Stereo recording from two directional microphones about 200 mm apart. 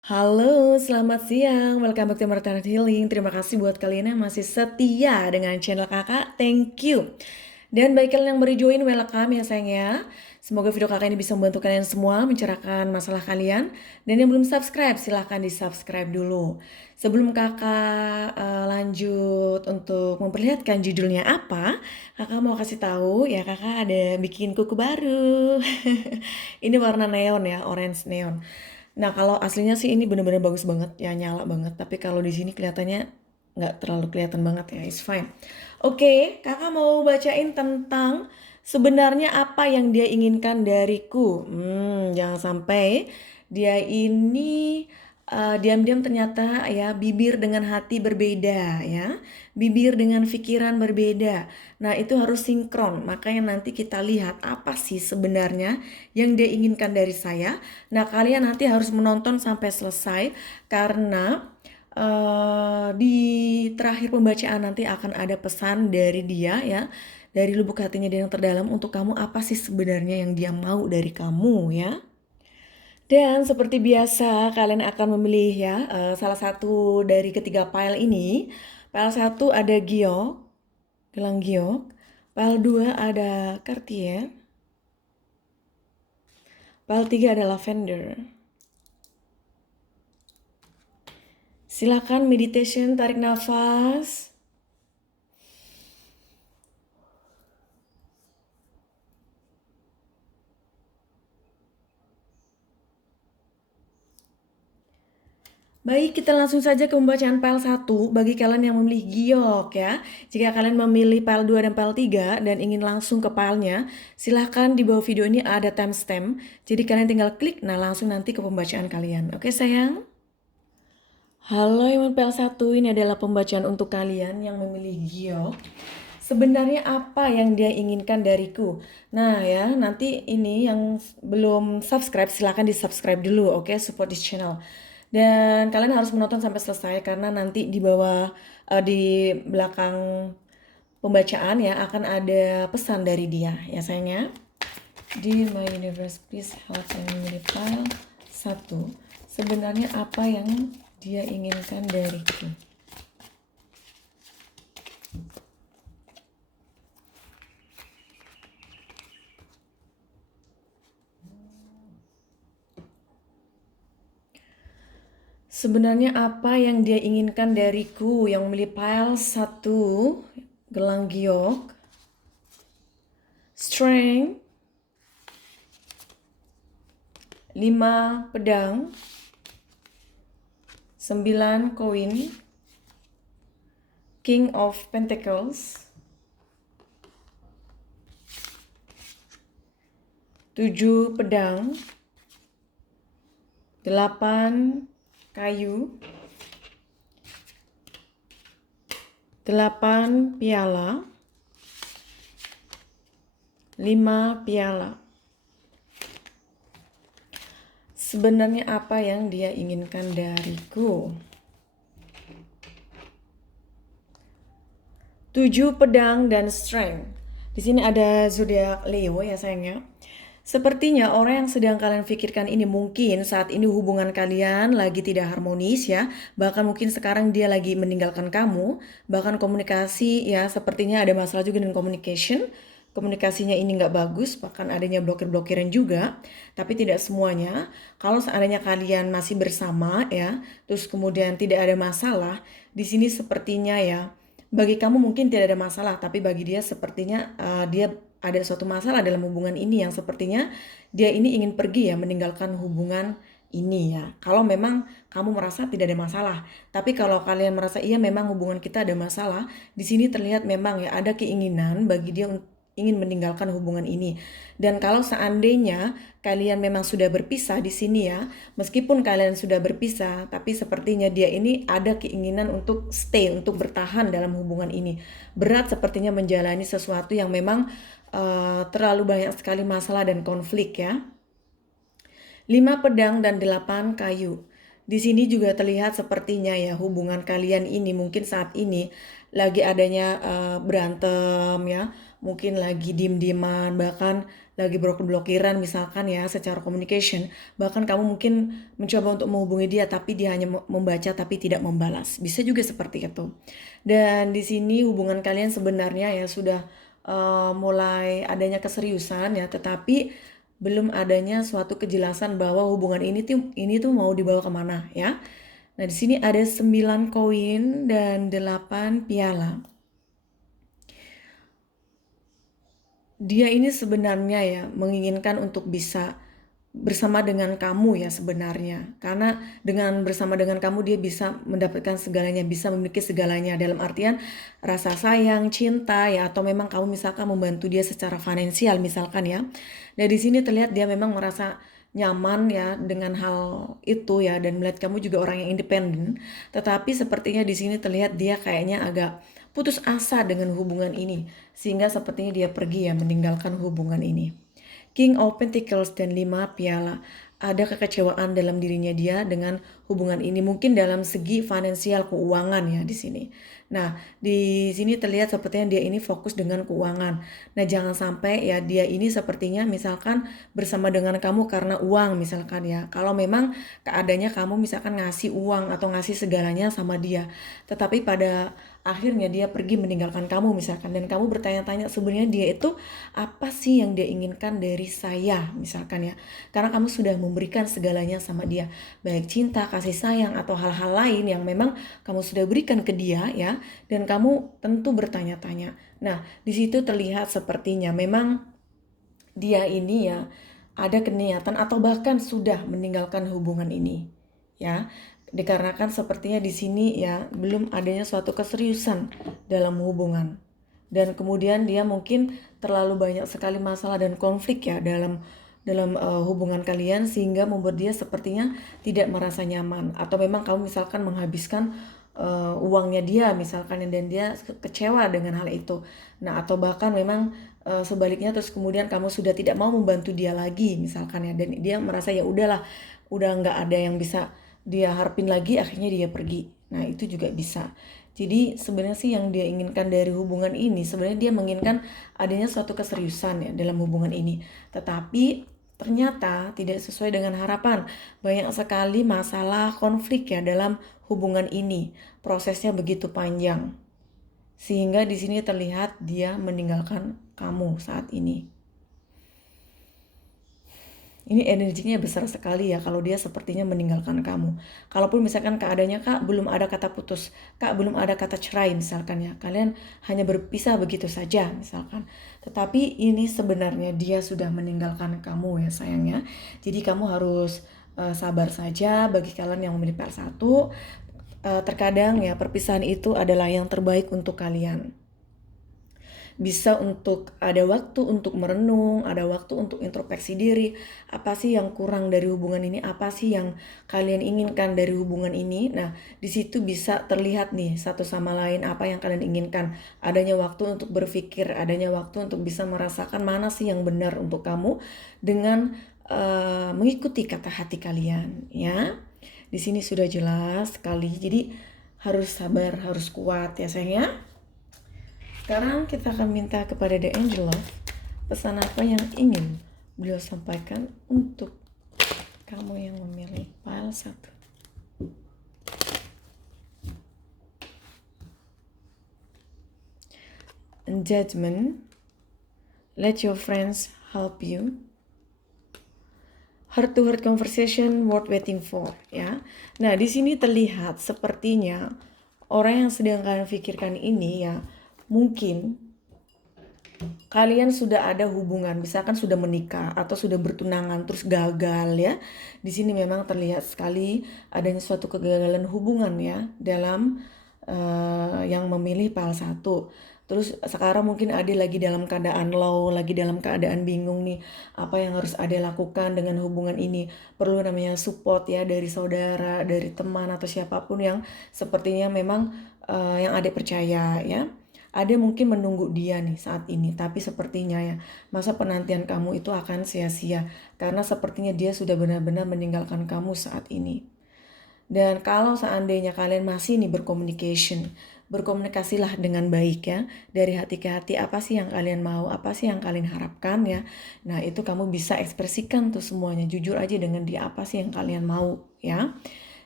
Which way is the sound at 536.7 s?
45° left (ahead or behind).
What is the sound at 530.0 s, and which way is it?
Whispering, 45° left (ahead or behind).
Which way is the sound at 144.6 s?
35° left (ahead or behind).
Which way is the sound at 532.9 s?
40° left (ahead or behind).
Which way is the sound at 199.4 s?
40° left (ahead or behind).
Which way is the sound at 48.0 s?
45° left (ahead or behind).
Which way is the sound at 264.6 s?
45° left (ahead or behind).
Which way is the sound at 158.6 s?
20° left (ahead or behind).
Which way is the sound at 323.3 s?
50° left (ahead or behind).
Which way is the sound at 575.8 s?
50° left (ahead or behind).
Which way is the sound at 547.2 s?
45° left (ahead or behind).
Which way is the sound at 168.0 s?
50° left (ahead or behind).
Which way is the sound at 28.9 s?
50° left (ahead or behind).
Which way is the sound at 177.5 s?
45° left (ahead or behind).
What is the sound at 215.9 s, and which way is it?
A woman's voice, 40° left (ahead or behind).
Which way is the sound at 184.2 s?
45° left (ahead or behind).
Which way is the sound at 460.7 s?
45° left (ahead or behind).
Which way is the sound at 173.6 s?
40° left (ahead or behind).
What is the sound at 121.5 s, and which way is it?
A woman's voice, 30° left (ahead or behind).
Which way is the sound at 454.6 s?
45° left (ahead or behind).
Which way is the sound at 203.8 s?
35° left (ahead or behind).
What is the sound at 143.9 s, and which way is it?
Speech, 50° left (ahead or behind).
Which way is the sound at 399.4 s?
50° left (ahead or behind).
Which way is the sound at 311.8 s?
45° left (ahead or behind).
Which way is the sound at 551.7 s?
50° left (ahead or behind).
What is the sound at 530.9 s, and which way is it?
A woman's voice, 45° left (ahead or behind).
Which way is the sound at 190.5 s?
40° left (ahead or behind).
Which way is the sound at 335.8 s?
50° left (ahead or behind).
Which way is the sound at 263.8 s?
50° left (ahead or behind).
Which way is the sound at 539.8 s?
35° left (ahead or behind).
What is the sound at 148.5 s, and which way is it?
Speech, 45° left (ahead or behind).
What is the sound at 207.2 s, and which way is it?
Speech, 40° left (ahead or behind).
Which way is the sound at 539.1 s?
40° left (ahead or behind).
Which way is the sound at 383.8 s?
45° left (ahead or behind).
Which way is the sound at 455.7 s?
50° left (ahead or behind).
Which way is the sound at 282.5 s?
50° left (ahead or behind).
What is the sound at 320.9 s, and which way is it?
Whispering, 50° left (ahead or behind).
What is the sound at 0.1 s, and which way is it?
Speech, 40° left (ahead or behind).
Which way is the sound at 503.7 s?
45° left (ahead or behind).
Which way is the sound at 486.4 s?
50° left (ahead or behind).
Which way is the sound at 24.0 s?
35° left (ahead or behind).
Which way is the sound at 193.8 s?
45° left (ahead or behind).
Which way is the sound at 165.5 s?
45° left (ahead or behind).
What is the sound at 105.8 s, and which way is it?
A woman's voice, 40° left (ahead or behind).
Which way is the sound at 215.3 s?
40° left (ahead or behind).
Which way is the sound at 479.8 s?
50° left (ahead or behind).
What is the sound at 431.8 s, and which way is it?
A woman's voice, 45° left (ahead or behind).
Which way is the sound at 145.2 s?
45° left (ahead or behind).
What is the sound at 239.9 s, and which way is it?
A woman's voice, 50° left (ahead or behind).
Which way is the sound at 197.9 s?
35° left (ahead or behind).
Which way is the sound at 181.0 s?
45° left (ahead or behind).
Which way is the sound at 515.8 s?
50° left (ahead or behind).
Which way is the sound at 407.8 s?
45° left (ahead or behind).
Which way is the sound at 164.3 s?
40° left (ahead or behind).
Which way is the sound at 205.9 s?
40° left (ahead or behind).